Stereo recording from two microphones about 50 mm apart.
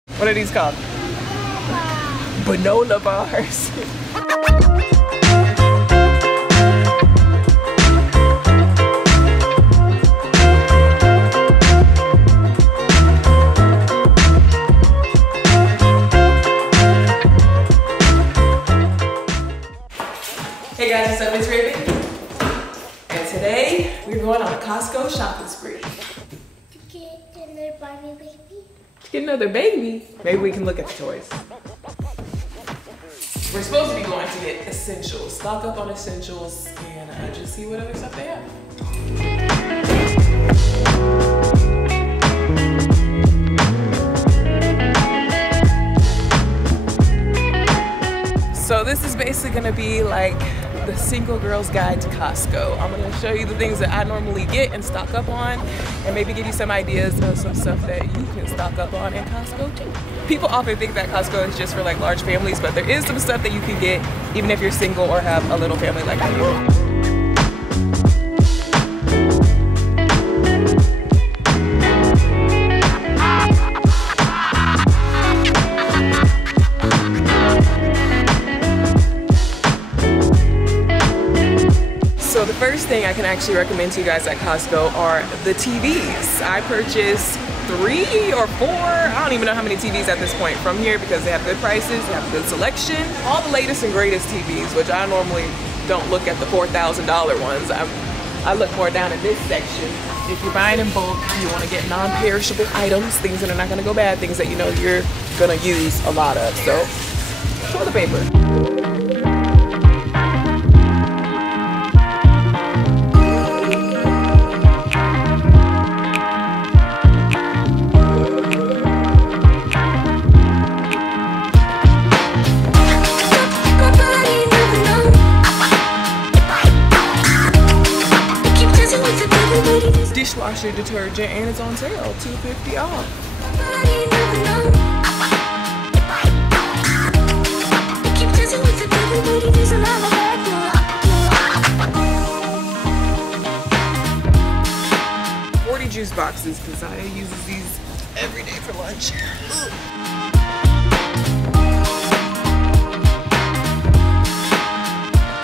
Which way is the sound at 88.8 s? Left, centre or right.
Centre.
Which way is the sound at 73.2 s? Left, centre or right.
Centre.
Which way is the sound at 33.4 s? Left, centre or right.
Centre.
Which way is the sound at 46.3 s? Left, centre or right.
Centre.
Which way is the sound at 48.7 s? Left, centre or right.
Centre.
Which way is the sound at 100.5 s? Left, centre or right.
Centre.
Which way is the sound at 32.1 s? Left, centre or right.
Centre.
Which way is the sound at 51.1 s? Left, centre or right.
Centre.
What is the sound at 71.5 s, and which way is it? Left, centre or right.
Music, centre.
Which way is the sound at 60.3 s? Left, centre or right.
Centre.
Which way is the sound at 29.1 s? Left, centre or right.
Centre.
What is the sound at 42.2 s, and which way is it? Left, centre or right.
Music, centre.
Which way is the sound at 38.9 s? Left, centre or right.
Centre.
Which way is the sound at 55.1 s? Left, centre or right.
Centre.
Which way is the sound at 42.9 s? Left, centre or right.
Right.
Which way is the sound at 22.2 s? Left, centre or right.
Centre.